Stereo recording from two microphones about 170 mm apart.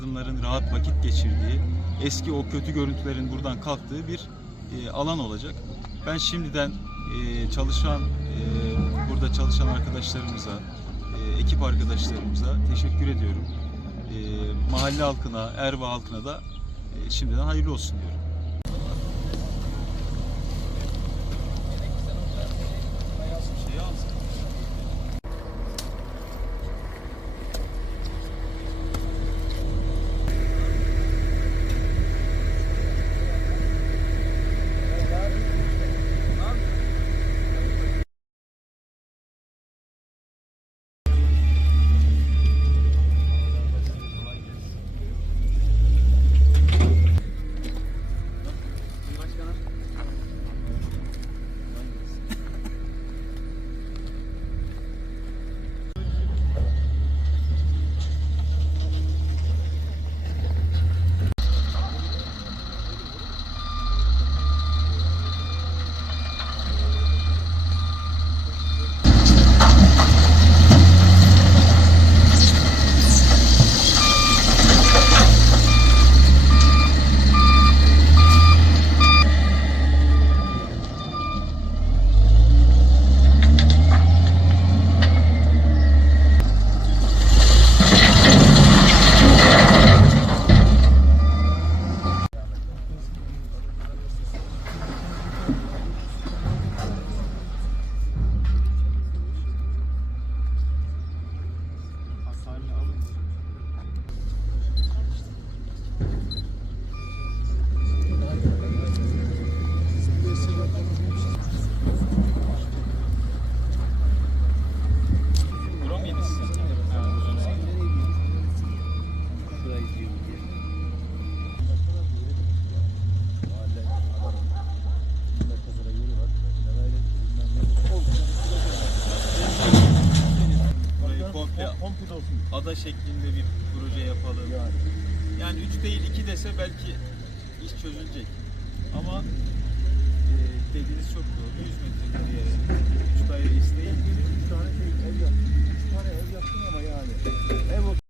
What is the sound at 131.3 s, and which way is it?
Music, 5° right (ahead or behind).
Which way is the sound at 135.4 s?
5° right (ahead or behind).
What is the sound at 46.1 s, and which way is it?
Vehicle, 50° right (ahead or behind).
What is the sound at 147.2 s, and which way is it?
Speech, 90° left.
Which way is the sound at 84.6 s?
5° right (ahead or behind).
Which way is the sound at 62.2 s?
20° right (ahead or behind).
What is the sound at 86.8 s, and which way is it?
Vehicle, 5° right (ahead or behind).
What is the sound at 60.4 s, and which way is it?
Vehicle, 65° left (ahead or behind).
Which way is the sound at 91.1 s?
20° right (ahead or behind).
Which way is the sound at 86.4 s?
20° right (ahead or behind).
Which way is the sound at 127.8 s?
40° left (ahead or behind).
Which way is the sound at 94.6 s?
5° right (ahead or behind).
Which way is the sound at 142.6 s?
75° left (ahead or behind).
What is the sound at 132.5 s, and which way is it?
Speech, 10° right (ahead or behind).